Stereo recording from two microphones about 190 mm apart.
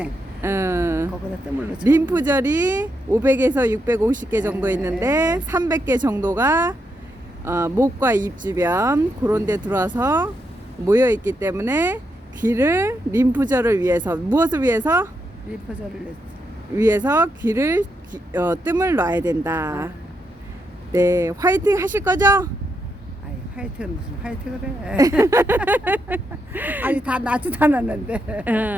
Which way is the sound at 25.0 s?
20° right (ahead or behind).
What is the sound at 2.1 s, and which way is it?
Speech, 20° right (ahead or behind).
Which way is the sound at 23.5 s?
5° right (ahead or behind).